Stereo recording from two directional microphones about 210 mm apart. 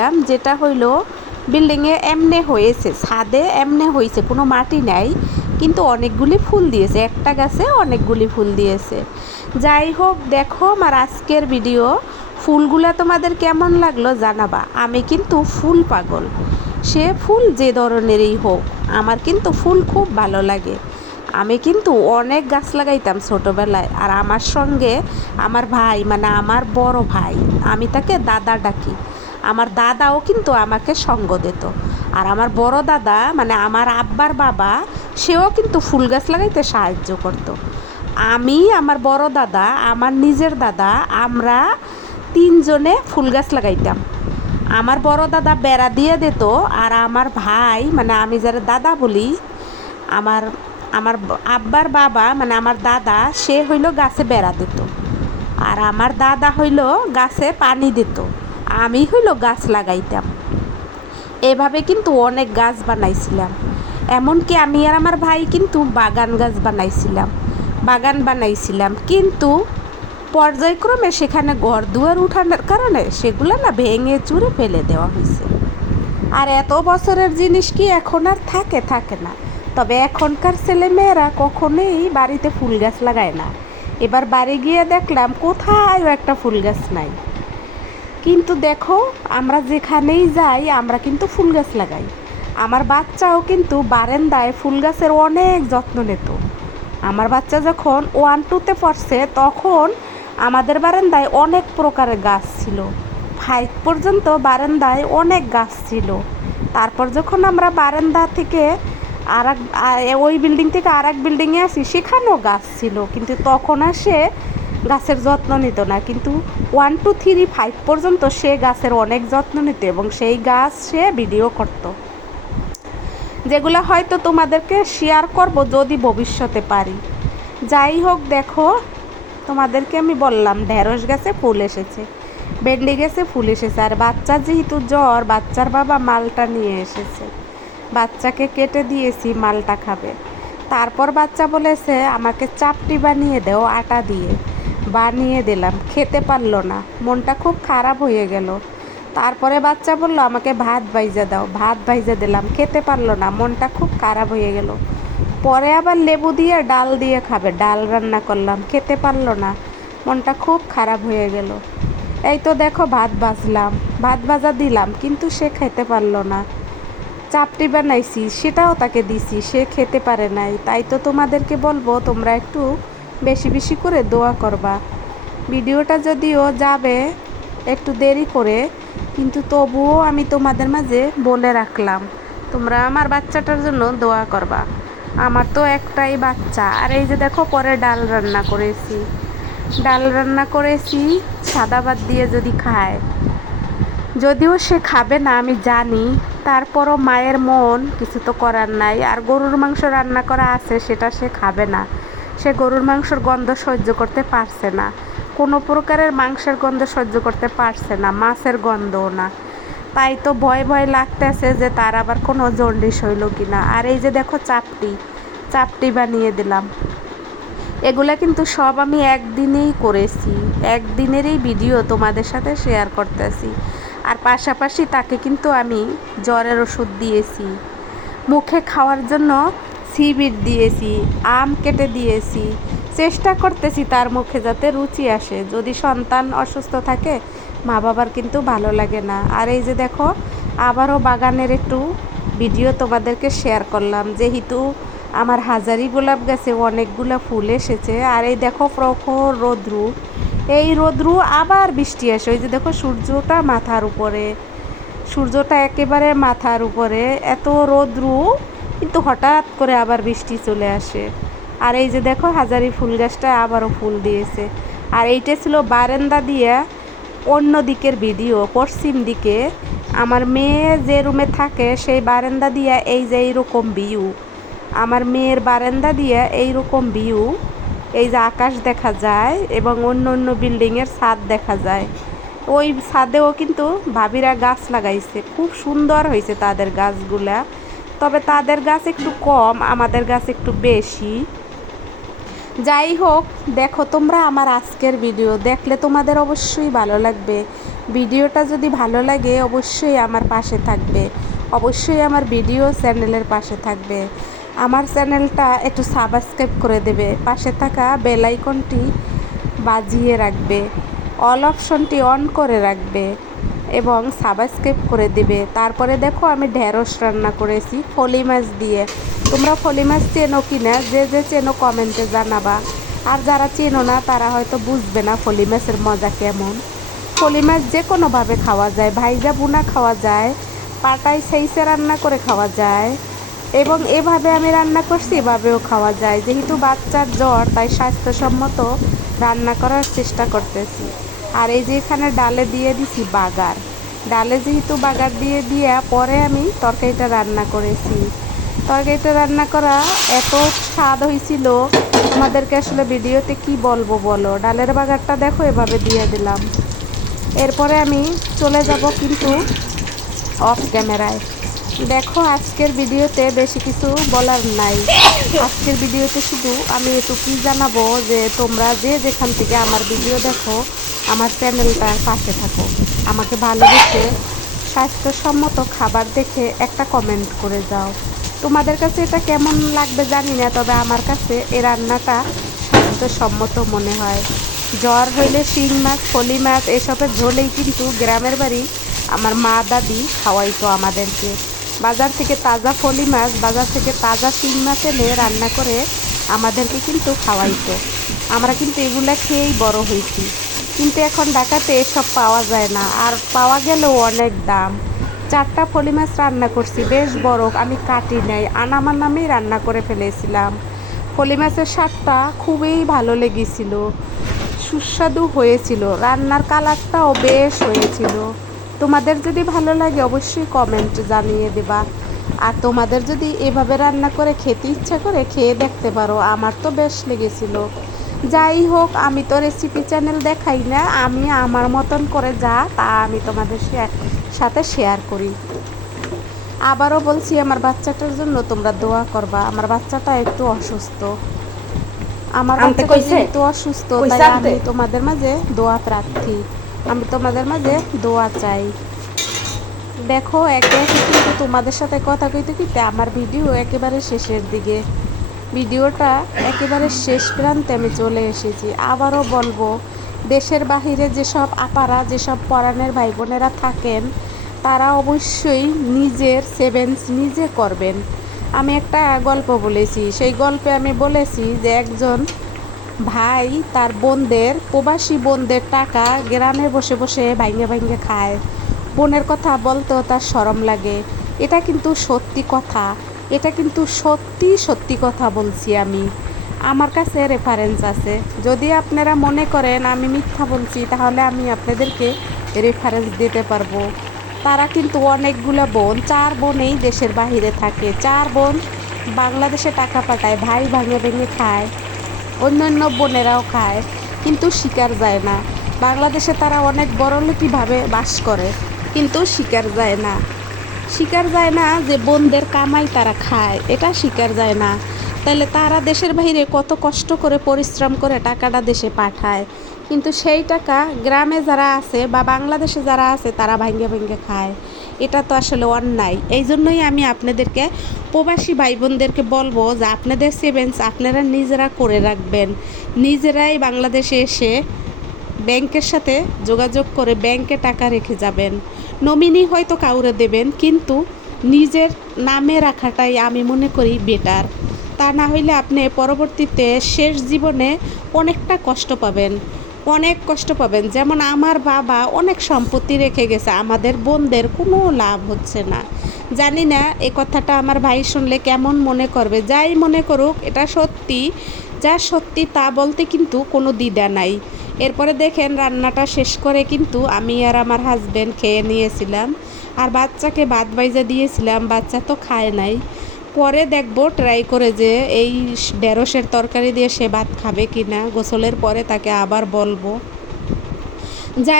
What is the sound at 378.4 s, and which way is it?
Speech, 15° left (ahead or behind).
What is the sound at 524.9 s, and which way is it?
Speech, 25° left (ahead or behind).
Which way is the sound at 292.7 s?
20° left (ahead or behind).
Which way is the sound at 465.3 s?
20° left (ahead or behind).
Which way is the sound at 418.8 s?
10° left (ahead or behind).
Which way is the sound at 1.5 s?
30° left (ahead or behind).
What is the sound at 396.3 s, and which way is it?
A woman's voice, 10° left (ahead or behind).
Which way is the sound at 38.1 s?
30° left (ahead or behind).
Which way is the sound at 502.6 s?
25° left (ahead or behind).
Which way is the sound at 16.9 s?
30° left (ahead or behind).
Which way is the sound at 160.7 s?
15° left (ahead or behind).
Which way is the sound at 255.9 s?
10° left (ahead or behind).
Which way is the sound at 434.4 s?
20° left (ahead or behind).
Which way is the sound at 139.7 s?
15° left (ahead or behind).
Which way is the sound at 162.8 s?
20° left (ahead or behind).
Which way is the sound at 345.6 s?
15° left (ahead or behind).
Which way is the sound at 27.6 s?
30° left (ahead or behind).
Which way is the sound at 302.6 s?
20° left (ahead or behind).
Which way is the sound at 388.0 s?
10° left (ahead or behind).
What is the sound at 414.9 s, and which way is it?
A woman's voice, 10° left (ahead or behind).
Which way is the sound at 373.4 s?
20° left (ahead or behind).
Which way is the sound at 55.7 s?
30° left (ahead or behind).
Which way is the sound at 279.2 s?
10° left (ahead or behind).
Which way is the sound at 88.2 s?
15° left (ahead or behind).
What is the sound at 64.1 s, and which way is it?
A woman's voice, 30° left (ahead or behind).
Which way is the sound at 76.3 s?
20° left (ahead or behind).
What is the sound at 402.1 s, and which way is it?
A woman's voice, 15° left (ahead or behind).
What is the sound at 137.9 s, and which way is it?
Speech, 15° left (ahead or behind).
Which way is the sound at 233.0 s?
10° left (ahead or behind).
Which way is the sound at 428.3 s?
15° left (ahead or behind).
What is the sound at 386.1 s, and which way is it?
Speech, 10° left (ahead or behind).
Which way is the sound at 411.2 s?
15° left (ahead or behind).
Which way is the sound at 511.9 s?
25° left (ahead or behind).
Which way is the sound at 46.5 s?
30° left (ahead or behind).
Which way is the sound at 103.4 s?
15° left (ahead or behind).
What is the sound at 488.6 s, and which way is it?
Speech, 20° left (ahead or behind).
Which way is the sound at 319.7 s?
15° left (ahead or behind).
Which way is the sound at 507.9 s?
15° left (ahead or behind).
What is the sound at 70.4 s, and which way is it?
A woman's voice, 30° left (ahead or behind).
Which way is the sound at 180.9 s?
5° left (ahead or behind).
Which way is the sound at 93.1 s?
15° left (ahead or behind).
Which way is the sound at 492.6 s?
20° left (ahead or behind).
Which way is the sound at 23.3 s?
30° left (ahead or behind).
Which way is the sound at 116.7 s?
10° left (ahead or behind).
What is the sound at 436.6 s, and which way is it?
A woman's voice, 15° left (ahead or behind).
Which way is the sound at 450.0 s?
20° left (ahead or behind).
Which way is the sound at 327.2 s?
15° left (ahead or behind).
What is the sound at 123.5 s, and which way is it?
Speech, 10° left (ahead or behind).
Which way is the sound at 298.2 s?
20° left (ahead or behind).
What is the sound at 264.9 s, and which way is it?
Speech, 10° left (ahead or behind).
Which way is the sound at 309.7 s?
20° left (ahead or behind).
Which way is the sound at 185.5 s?
5° left (ahead or behind).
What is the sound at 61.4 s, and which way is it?
A woman's voice, 25° left (ahead or behind).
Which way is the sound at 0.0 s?
30° left (ahead or behind).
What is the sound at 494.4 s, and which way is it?
Speech, 25° left (ahead or behind).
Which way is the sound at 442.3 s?
15° left (ahead or behind).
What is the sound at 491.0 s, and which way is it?
Speech, 20° left (ahead or behind).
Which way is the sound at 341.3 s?
15° left (ahead or behind).